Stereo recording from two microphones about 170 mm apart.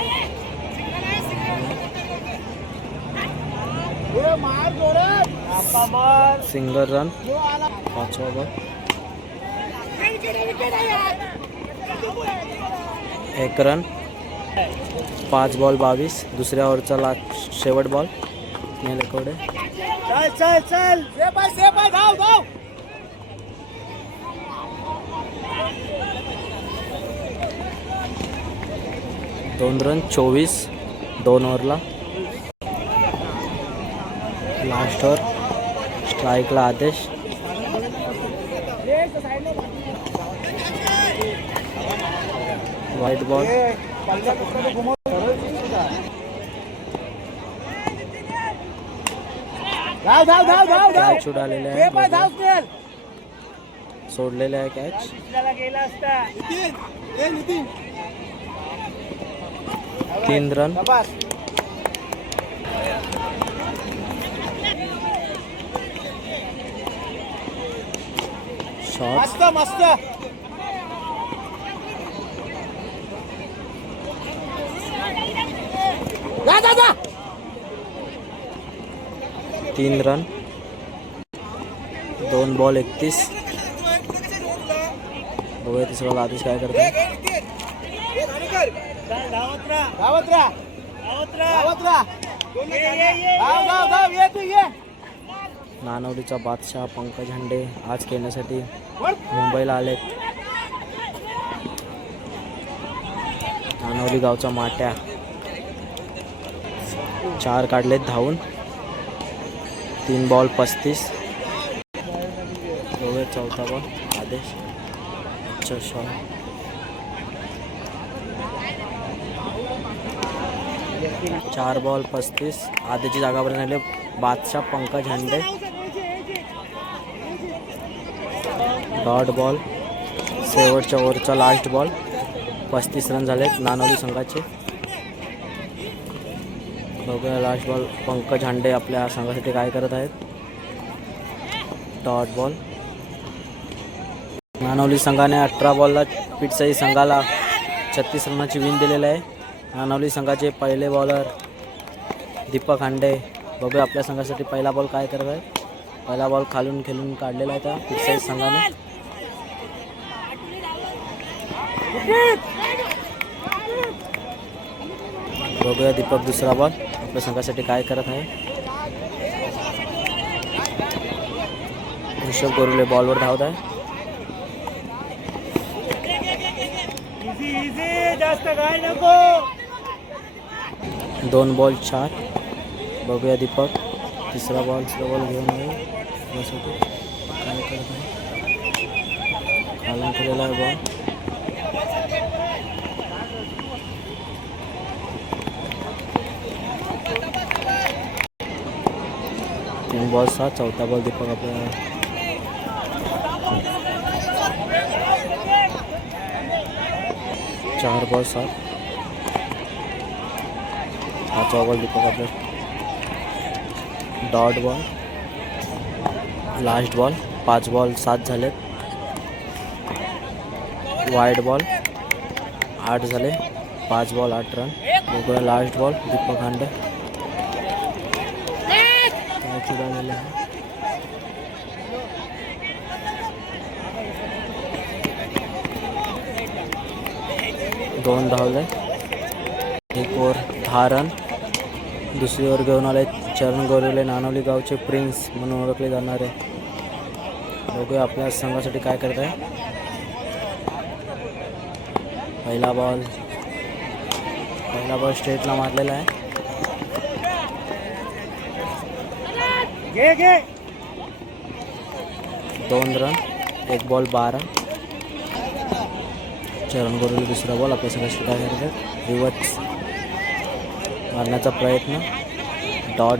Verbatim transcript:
Single run पांचवा ball एक run पाच बॉल बावीस दुसऱ्या ओव्हरचा लास्ट शेवट बॉल स्नेहल एकवडे चल चल चल सेफ आहे सेफ आहे धाव धाव दोन रन चोवीस दोन ओव्हरला लास्ट ओव्हर स्ट्राईकला आदेश व्हाईट बॉल कॅच उडालेले आहे सोडलेले आहे कॅच तीन रन मस्त मस्त जा जा जा तीन रन दोन बॉल एकतीस बघूया तिसरा आदेश काय करतो नानवलीचा बादशाह पंकज हंडे आज खेळण्यासाठी मुंबईला आलेत. नानवली गावचा माट्या चार काढलेत धावून तीन बॉल पस्तीस चौथा बॉल आदेश अच्छा चार बॉल पस्तीस आधीची जागावर आले बादशाह पंकज हंडे डॉट बॉल शेवटच्या ओव्हरचा लास्ट बॉल पस्तीस रन झालेत नानवली संघाचे. बघूया लास्ट बॉल पंकज हंडे आपल्या संघासाठी काय करत आहेत. डॉट बॉल नानवली संघाने अठरा बॉलला पिटसाई संघाला छत्तीस रनाची विन दिलेली आहे. नानवली संघाचे पहिले बॉलर दीपक हांडे बघूया आपल्या संघासाठी पहिला बॉल काय करत आहे. पहिला बॉल खालून खेळून काढलेला आहे त्या पिटसाई संघाने. बघूया दीपक दुसरा बॉल आपल्या संघासाठी काय करत आहे. ऋषभ गोरुले बॉलवर धावत आहे. दोन बॉल चार बघूया दीपक तिसरा बॉल बॉल घेऊन आहे काय करत आहे. खालून केलेला आहे बॉल तीन बॉल सहा चौथा बॉल दीपक आपल्या चार बॉल सात पाचवा बॉल दीपक आपल्या डॉट बॉल लास्ट बॉल पाच बॉल सात झालेत. वाईड बॉल आठ झाले पाच बॉल आठ रन. बघूया लास्ट बॉल दीपक हांडे उडालेले आहे. दोन धावले एक ओव्हर दहा रन. दुसरी ओव्हर घेऊन आले चरण गोरेले नानवली गावचे प्रिन्स म्हणून ओळखले जाणारे. बघूया आपल्या संघासाठी काय करत आहे. पहिला बॉल पहिला बॉल स्ट्रेटला मारलेला आहे. दोन रन एक बॉल बारा. चरण गोरेले दुसरा बॉल आपल्या संघासाठी काय करत आहे. रिवर्स मारण्याचा प्रयत्न डॉट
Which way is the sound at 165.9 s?
10° right (ahead or behind).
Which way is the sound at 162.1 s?
20° left (ahead or behind).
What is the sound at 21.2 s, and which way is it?
Speech, 35° right (ahead or behind).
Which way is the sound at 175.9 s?
65° left (ahead or behind).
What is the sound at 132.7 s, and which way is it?
Speech, 5° left (ahead or behind).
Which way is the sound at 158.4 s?
50° left (ahead or behind).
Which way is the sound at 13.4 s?
Centre (ahead or behind).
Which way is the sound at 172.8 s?
5° left (ahead or behind).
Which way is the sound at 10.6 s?
60° left (ahead or behind).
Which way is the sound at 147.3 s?
55° left (ahead or behind).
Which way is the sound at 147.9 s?
5° left (ahead or behind).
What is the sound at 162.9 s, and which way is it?
Run, 55° left (ahead or behind).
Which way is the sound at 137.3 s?
Centre (ahead or behind).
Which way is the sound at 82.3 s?
20° right (ahead or behind).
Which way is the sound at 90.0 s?
40° right (ahead or behind).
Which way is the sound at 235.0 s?
15° left (ahead or behind).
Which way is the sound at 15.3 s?
Centre (ahead or behind).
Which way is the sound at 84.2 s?
45° left (ahead or behind).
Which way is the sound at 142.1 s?
5° left (ahead or behind).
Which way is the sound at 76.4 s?
70° right (ahead or behind).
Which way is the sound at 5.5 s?
45° right (ahead or behind).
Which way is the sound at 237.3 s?
60° left (ahead or behind).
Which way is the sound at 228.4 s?
60° left (ahead or behind).